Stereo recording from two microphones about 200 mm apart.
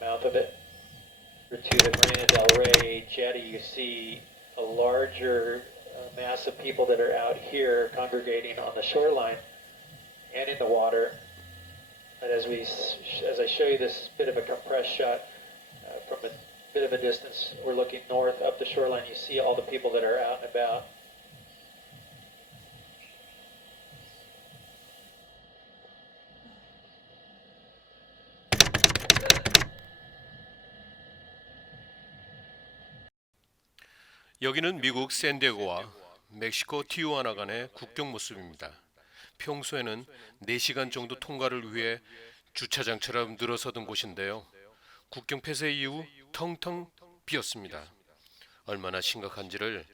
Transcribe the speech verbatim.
mouth of it. To the Marina del Rey jetty, you see a larger uh, mass of people that are out here congregating on the shoreline and in the water. But as we, as I show you this bit of a compressed shot uh, from a bit of a distance, we're looking north up the shoreline. You see all the people that are out and about. 여기는 미국 샌디에고와 멕시코 티후아나 간의 국경 모습입니다. 평소에는 네 시간 정도 통과를 위해 주차장처럼 늘어서던 곳인데요. 국경 폐쇄 이후 텅텅 비었습니다. 얼마나 심각한지를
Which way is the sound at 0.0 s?
45° right (ahead or behind).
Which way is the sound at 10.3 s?
45° right (ahead or behind).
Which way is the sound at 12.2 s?
45° right (ahead or behind).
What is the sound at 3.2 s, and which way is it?
Speech, 45° right (ahead or behind).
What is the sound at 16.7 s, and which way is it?
A man's voice, 45° right (ahead or behind).